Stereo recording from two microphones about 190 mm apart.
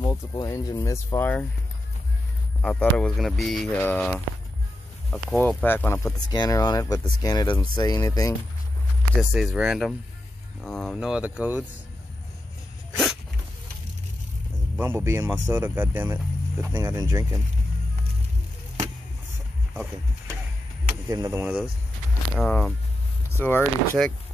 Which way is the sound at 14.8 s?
10° right (ahead or behind).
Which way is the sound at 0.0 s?
20° left (ahead or behind).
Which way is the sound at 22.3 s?
5° left (ahead or behind).